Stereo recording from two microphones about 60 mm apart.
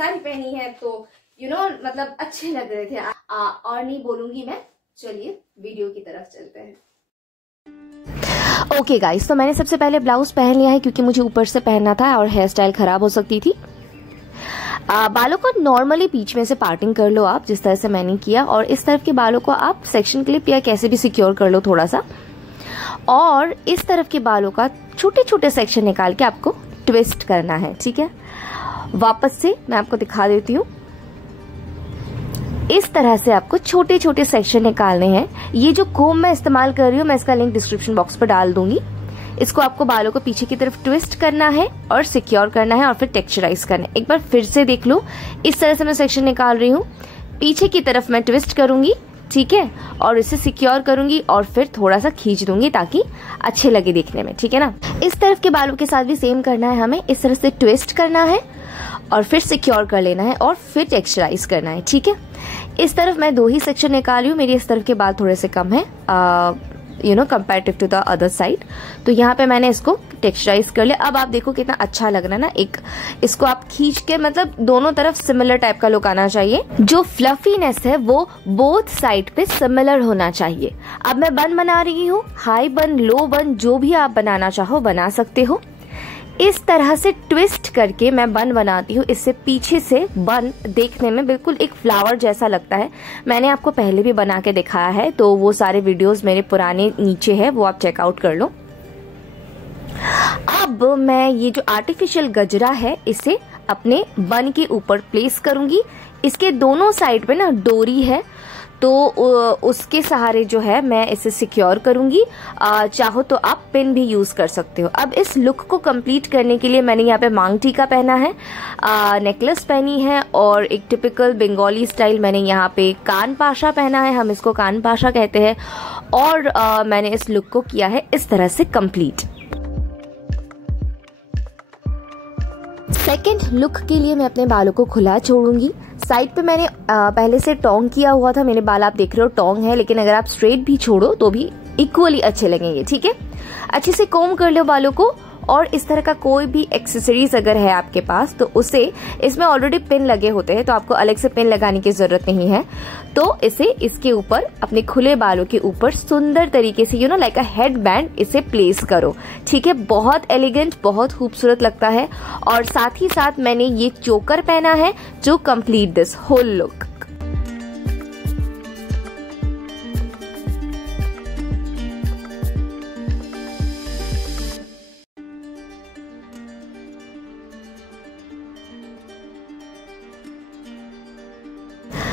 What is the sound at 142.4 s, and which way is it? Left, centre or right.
A woman's voice, left.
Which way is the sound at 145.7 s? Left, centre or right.
Left.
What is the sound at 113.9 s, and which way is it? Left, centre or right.
A woman's voice, left.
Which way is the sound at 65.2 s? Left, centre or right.
Left.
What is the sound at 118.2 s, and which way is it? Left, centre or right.
A woman's voice, left.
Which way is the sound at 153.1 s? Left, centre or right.
Left.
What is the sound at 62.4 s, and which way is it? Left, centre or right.
A woman's voice, left.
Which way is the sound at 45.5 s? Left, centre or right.
Centre.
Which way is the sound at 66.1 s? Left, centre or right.
Left.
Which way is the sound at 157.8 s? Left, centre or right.
Left.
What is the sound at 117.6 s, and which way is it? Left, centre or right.
A woman's voice, left.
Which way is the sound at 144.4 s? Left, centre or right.
Left.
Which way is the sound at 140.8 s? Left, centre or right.
Centre.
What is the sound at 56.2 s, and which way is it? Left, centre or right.
A woman's voice, left.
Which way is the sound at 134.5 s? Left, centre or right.
Left.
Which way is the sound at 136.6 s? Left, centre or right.
Left.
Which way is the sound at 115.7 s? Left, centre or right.
Left.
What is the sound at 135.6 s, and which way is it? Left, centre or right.
A woman's voice, left.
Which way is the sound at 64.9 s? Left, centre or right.
Left.